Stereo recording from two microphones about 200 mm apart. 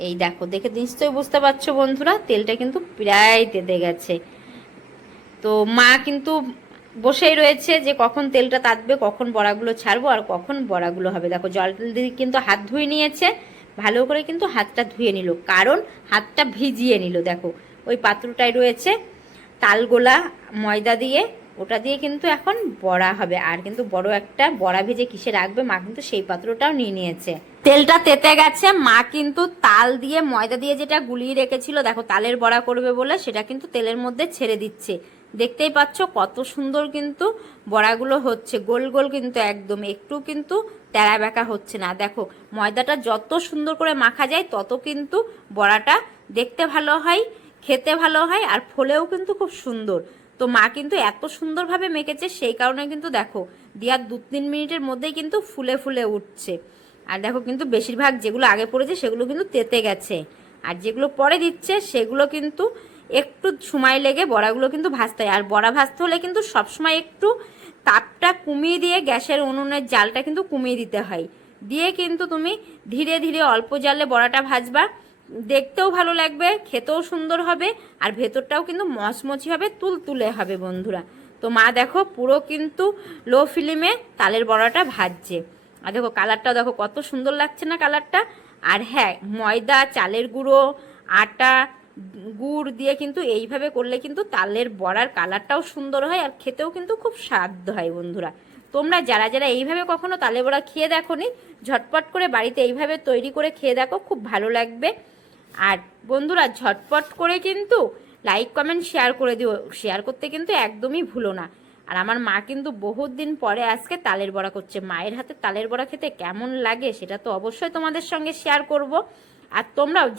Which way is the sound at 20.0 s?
5° left (ahead or behind).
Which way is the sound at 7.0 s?
Centre (ahead or behind).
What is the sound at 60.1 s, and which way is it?
A woman's voice, 5° right (ahead or behind).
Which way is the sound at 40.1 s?
Centre (ahead or behind).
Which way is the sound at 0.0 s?
Centre (ahead or behind).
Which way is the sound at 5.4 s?
Centre (ahead or behind).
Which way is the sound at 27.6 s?
10° right (ahead or behind).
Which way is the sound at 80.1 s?
Centre (ahead or behind).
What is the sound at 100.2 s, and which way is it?
A woman's voice, centre (ahead or behind).